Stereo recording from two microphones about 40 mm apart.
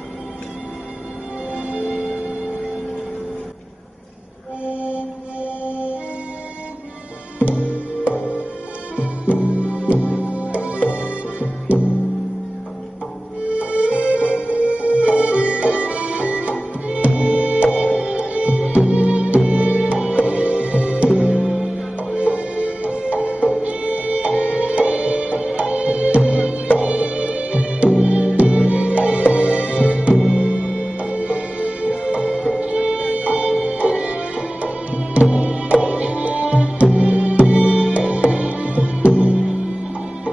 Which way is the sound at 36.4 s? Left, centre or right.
Right.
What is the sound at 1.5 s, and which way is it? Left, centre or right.
Music, right.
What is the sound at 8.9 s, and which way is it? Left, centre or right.
Music, right.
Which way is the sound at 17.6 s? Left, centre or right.
Centre.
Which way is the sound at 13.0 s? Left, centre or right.
Right.